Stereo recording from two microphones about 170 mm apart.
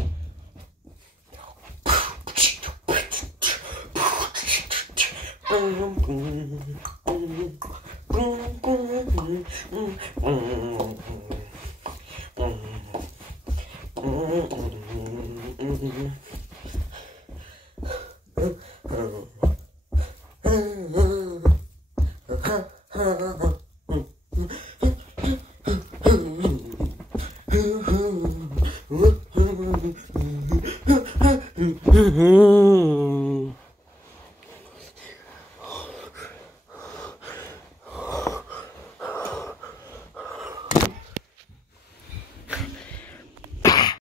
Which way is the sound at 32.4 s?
15° left (ahead or behind).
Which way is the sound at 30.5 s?
40° right (ahead or behind).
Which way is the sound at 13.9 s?
35° right (ahead or behind).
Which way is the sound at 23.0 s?
50° right (ahead or behind).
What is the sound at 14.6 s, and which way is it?
Didgeridoo, 45° right (ahead or behind).